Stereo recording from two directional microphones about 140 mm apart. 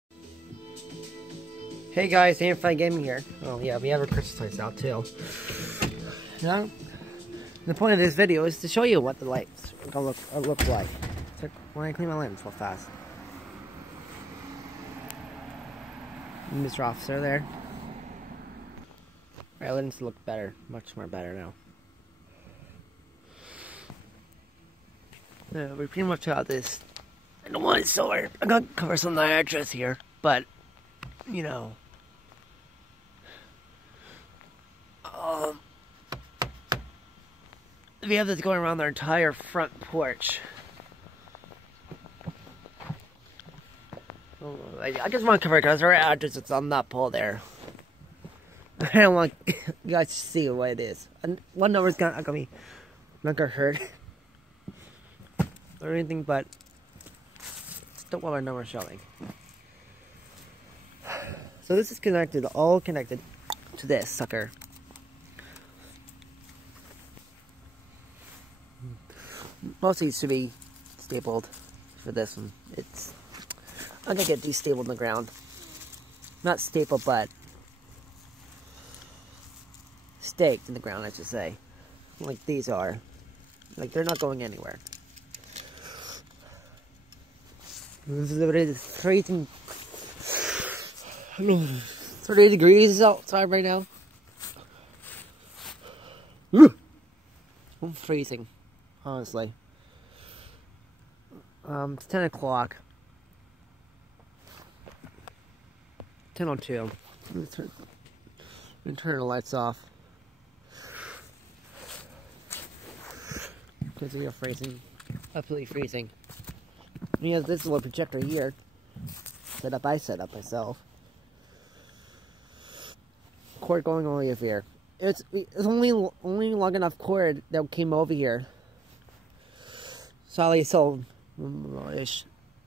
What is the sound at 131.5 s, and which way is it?
Speech, 25° right (ahead or behind).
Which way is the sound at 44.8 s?
10° right (ahead or behind).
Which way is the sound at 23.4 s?
10° right (ahead or behind).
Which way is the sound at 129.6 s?
35° right (ahead or behind).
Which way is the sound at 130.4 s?
45° right (ahead or behind).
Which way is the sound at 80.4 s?
20° right (ahead or behind).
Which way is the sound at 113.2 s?
25° right (ahead or behind).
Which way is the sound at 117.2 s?
40° right (ahead or behind).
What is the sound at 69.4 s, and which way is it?
Speech, 20° right (ahead or behind).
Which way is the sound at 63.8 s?
15° right (ahead or behind).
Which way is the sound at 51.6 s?
50° right (ahead or behind).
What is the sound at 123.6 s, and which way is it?
Speech, 25° right (ahead or behind).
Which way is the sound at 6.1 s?
30° right (ahead or behind).